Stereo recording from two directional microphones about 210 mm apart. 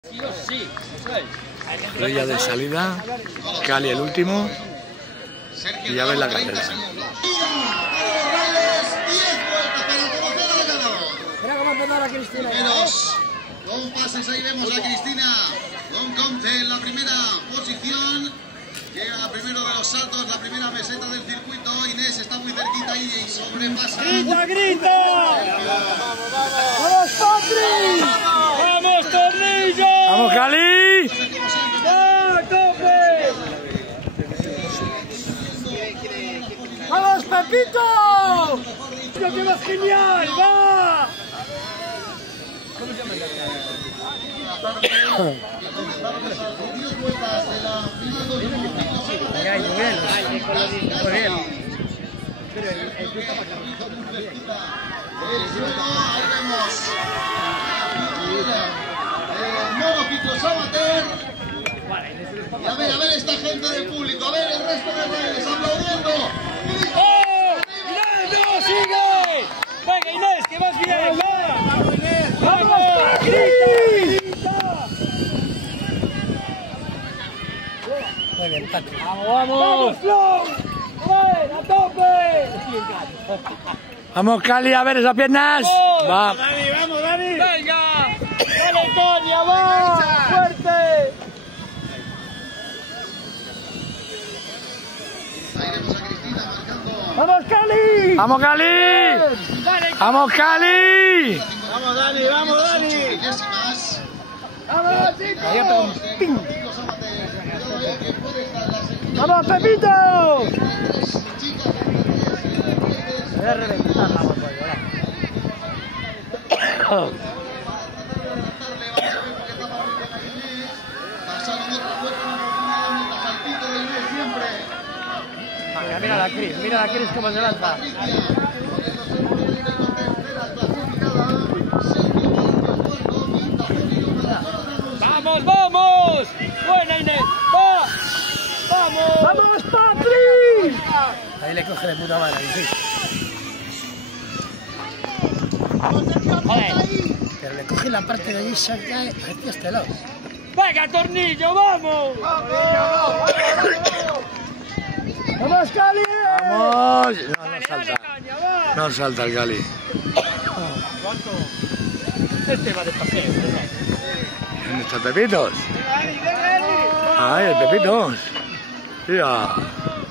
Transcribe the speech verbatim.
Rella de salida, Cali el último y ya ves la carrera. Mira cómo empezó la Cristina. Con pases ahí vemos a Cristina con Conce en la primera posición. Llega primero de los saltos, la primera meseta del circuito. Inés está muy cerquita ahí y sobrepasa. ¡Grita, grita! ¡Vamos, vamos! ¡Vamos, Patri! ¡Vamos, Tornillo! ¡Vamos, Cali! ¡Va, tope! ¡Vamos, Pepito! ¡Lo que más genial! ¡Va! ¿Cómo se llama? Ya hay nivel, hay con por él. Pero el el está pasando también. El suelo, ahí vemos. El monociclo Sabater. Y a ver, a ver esta gente del público, a ver el resto de reyes aplaudiendo. ¡Oh! ¡Inés, no, sigue! ¡Venga, Inés, que vas bien! ¡Vamos, Inés! ¡Vamos, grita! Muy bien, Patrick. ¡Vamos, vamos! ¡Vamos, Flo! ¡Ven, a tope! ¡Vamos, Cali, a ver esas piernas! ¡Vamos, va. Dani, vamos, Dani! ¡Venga! ¡Dale, Toña, va! ¡Fuerte! Ahí vemos a Cristina marcando. ¡Vamos, Cali! ¡Vamos, Cali! Dale, ¡vamos, Cali! ¡Vamos, Dani, vamos, Dani! ¡Vamos, chicos! ¡Vamos, Pepito! Voy a reventar la batalla. Mira, mira la Cris, mira la Cris cómo se lanza. ¡Vamos, vamos! ¡Buena, Inés! ¡Va! ¡Vamos! ¡Vamos, Patri! Ahí le coge de puta madre, sí. Joder. Pero le coge la parte de allí y saca hacia este lado. ¡Venga, Tornillo, vamos! ¡Vamos! ¡Vamos, Cali! ¡Vamos! No, no salta. No salta el Cali. ¿Cuánto? Este va de paseo, ¿verdad? ¿Dónde está el Pepitos? ¡Ay, el Pepitos! ¡Mira!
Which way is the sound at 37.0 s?
20° left (ahead or behind).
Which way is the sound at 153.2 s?
75° left (ahead or behind).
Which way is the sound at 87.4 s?
50° right (ahead or behind).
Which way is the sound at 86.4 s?
25° left (ahead or behind).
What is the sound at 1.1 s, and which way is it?
Speech, 25° right (ahead or behind).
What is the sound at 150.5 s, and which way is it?
Speech, 30° right (ahead or behind).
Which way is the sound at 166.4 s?
45° right (ahead or behind).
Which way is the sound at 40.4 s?
45° right (ahead or behind).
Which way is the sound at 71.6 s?
25° left (ahead or behind).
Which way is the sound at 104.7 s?
40° right (ahead or behind).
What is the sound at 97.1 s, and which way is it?
Speech, 40° left (ahead or behind).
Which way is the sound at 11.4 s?
55° left (ahead or behind).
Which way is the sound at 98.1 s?
10° left (ahead or behind).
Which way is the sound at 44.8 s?
40° left (ahead or behind).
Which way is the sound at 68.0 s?
50° right (ahead or behind).